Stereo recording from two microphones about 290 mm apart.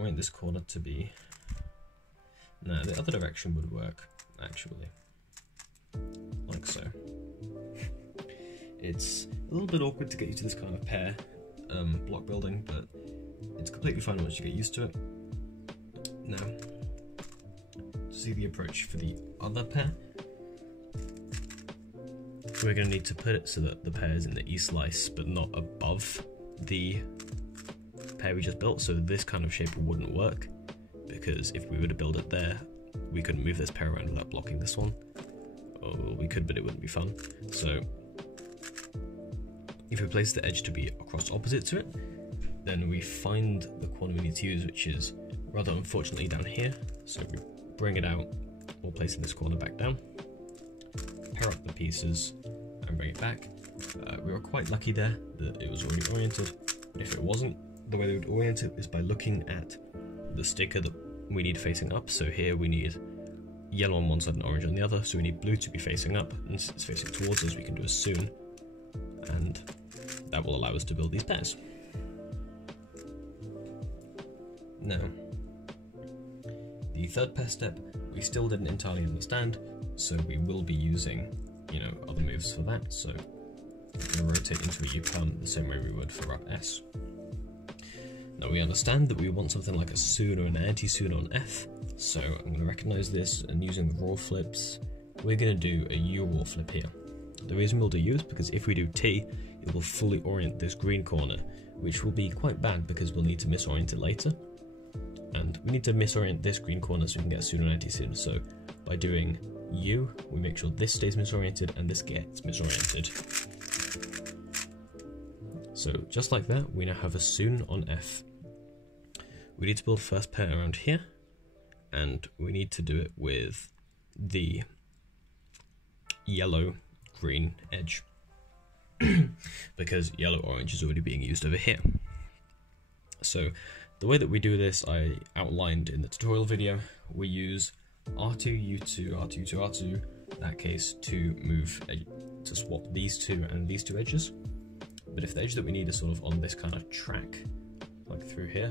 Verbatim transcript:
I want this corner to be... No, the other direction would work, actually. Like so. It's a little bit awkward to get used to this kind of pair um, block building, but it's completely fine once you get used to it. Now, to see the approach for the other pair, we're going to need to put it so that the pair is in the E-slice, but not above the pair we just built, so this kind of shape wouldn't work, because if we were to build it there, we couldn't move this pair around without blocking this one. Or we could, but it wouldn't be fun. So if we place the edge to be across opposite to it, then we find the corner we need to use, which is rather unfortunately down here. So we bring it out, we'll place in this corner back down, pair up the pieces and bring it back. Uh, we were quite lucky there that it was already oriented, but if it wasn't, the way we would orient it is by looking at the sticker that we need facing up. So here we need yellow on one side and orange on the other, so we need blue to be facing up, and since it's facing towards us we can do a soon, and that will allow us to build these pairs. Now, the third pair step we still didn't entirely understand, so we will be using, you know, other moves for that. So we're going to rotate into a U-perm the same way we would for our S. Now we understand that we want something like a soon or an anti-soon on F, so I'm going to recognize this, and using the raw flips, we're going to do a U raw flip here. The reason we'll do U is because if we do T, it will fully orient this green corner, which will be quite bad because we'll need to misorient it later. And we need to misorient this green corner so we can get a soon and anti-soon. So by doing U, we make sure this stays misoriented and this gets misoriented. So just like that, we now have a soon on F. We need to build first pair around here, and we need to do it with the yellow green edge because yellow orange is already being used over here. So the way that we do this I outlined in the tutorial video. We use R two, U two, R two to R two, in that case, to move to swap these two and these two edges. But if the edge that we need is sort of on this kind of track, like through here,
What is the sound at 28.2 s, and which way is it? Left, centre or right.
Speech, left.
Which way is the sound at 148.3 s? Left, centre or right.
Centre.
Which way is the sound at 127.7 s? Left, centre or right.
Left.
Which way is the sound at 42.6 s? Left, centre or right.
Left.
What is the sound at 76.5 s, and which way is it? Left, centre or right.
Music, centre.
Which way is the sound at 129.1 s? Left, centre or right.
Left.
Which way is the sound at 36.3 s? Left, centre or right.
Left.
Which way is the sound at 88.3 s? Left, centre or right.
Centre.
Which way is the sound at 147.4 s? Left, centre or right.
Centre.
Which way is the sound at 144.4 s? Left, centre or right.
Centre.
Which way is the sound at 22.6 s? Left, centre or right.
Left.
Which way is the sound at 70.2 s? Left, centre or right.
Left.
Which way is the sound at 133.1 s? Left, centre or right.
Left.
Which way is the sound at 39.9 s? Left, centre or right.
Left.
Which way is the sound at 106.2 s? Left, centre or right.
Centre.